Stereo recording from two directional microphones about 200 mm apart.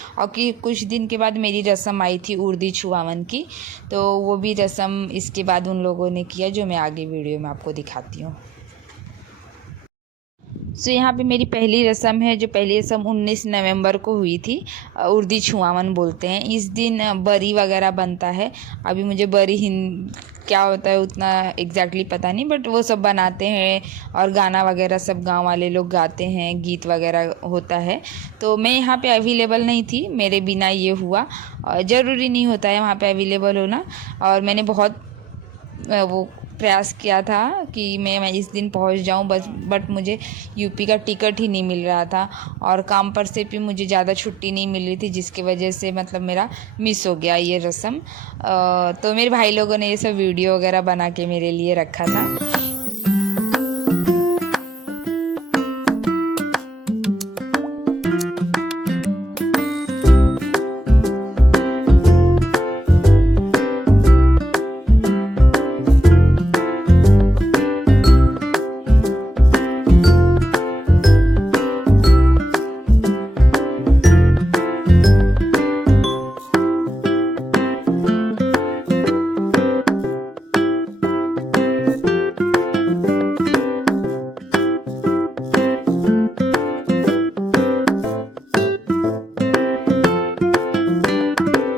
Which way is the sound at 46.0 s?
40° right (ahead or behind).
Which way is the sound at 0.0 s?
40° right (ahead or behind).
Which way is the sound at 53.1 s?
Centre (ahead or behind).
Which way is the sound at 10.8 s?
45° right (ahead or behind).